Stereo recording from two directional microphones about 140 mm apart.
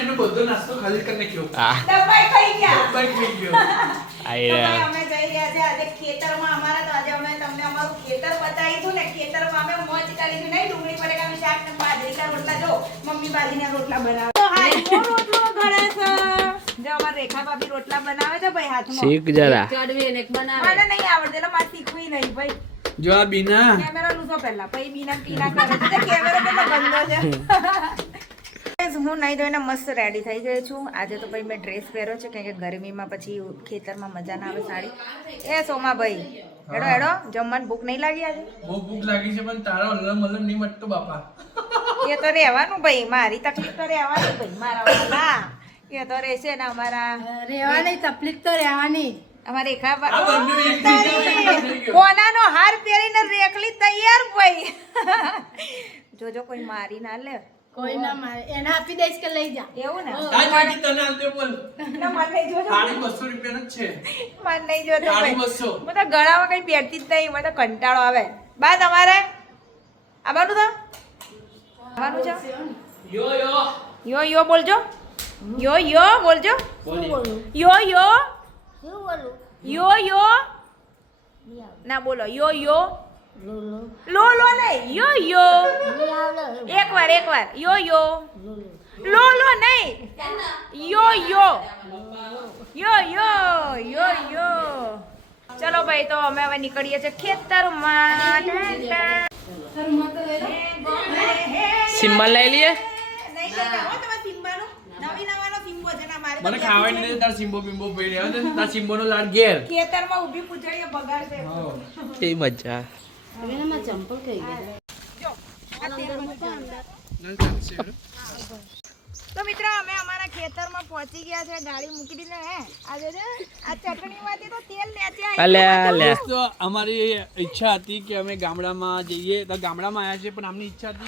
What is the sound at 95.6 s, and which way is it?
A woman's voice, 5° left (ahead or behind).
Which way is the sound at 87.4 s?
5° left (ahead or behind).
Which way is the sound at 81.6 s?
10° left (ahead or behind).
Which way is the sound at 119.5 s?
Centre (ahead or behind).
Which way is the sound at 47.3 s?
35° left (ahead or behind).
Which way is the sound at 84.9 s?
5° left (ahead or behind).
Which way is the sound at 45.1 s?
Centre (ahead or behind).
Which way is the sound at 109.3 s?
10° right (ahead or behind).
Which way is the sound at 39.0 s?
25° left (ahead or behind).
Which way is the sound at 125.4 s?
15° left (ahead or behind).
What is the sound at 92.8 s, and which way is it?
Speech, 5° left (ahead or behind).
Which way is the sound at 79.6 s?
10° left (ahead or behind).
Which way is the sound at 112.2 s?
20° left (ahead or behind).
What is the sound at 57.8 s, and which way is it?
A woman's voice, 20° left (ahead or behind).